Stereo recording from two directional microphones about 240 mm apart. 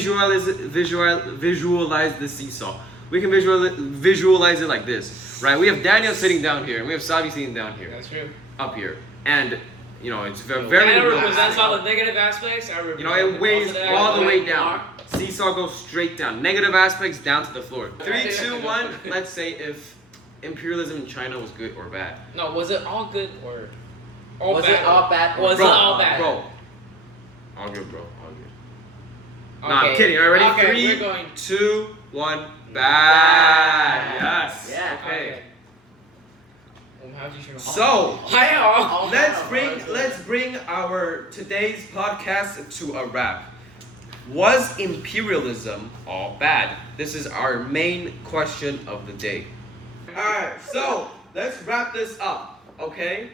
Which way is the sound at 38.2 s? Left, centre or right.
Right.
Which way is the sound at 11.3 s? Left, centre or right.
Right.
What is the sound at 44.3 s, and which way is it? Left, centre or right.
A man's voice, centre.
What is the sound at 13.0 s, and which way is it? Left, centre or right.
Speech, centre.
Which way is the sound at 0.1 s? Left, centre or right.
Centre.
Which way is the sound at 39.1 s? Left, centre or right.
Centre.